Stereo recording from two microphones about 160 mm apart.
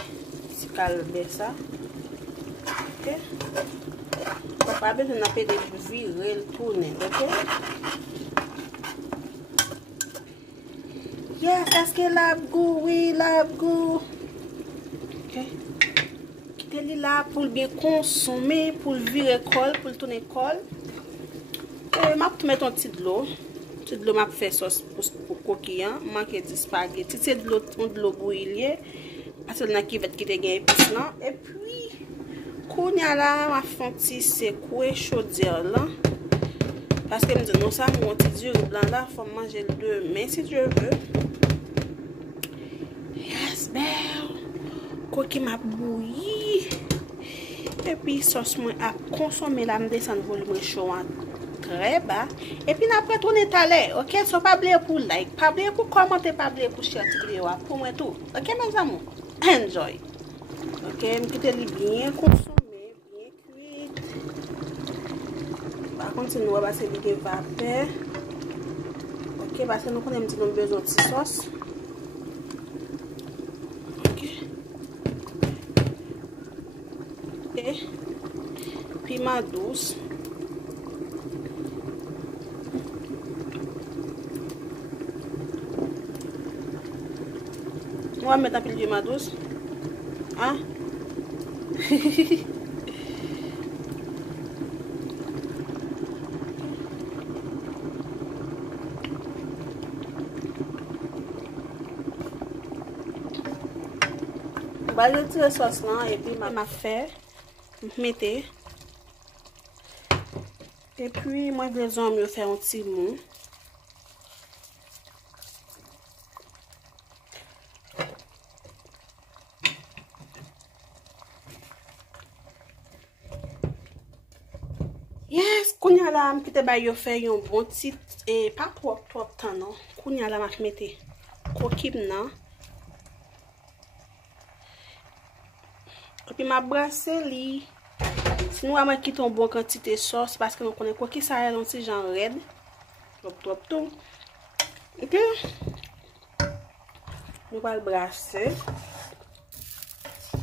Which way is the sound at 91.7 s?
10° right (ahead or behind).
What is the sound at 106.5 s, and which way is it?
Speech, 5° right (ahead or behind).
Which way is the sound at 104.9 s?
15° left (ahead or behind).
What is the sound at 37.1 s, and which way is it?
A woman's voice, centre (ahead or behind).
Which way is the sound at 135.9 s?
5° right (ahead or behind).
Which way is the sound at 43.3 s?
Centre (ahead or behind).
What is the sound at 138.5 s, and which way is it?
Speech, 10° right (ahead or behind).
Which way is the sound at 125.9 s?
10° right (ahead or behind).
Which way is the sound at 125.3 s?
5° left (ahead or behind).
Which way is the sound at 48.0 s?
Centre (ahead or behind).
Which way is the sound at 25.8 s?
Centre (ahead or behind).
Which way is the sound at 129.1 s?
10° right (ahead or behind).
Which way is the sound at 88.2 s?
10° right (ahead or behind).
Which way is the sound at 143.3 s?
5° left (ahead or behind).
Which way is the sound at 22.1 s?
5° right (ahead or behind).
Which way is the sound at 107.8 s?
Centre (ahead or behind).